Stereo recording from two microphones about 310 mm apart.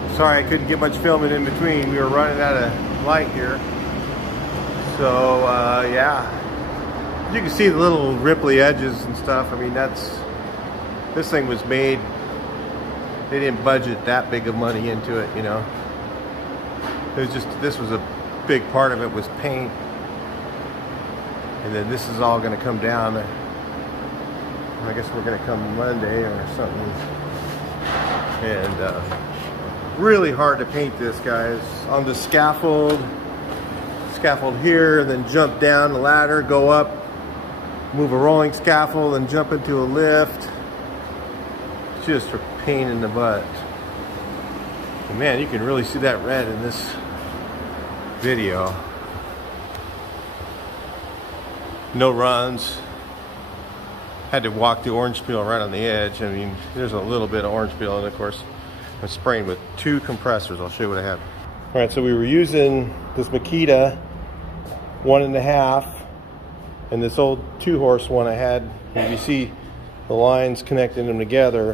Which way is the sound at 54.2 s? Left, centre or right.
Centre.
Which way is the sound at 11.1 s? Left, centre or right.
Centre.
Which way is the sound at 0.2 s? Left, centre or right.
Centre.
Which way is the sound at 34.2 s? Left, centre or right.
Centre.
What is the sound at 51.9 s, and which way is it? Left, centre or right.
Speech, centre.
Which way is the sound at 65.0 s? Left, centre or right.
Centre.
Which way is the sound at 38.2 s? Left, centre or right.
Centre.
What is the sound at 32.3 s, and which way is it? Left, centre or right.
Speech, centre.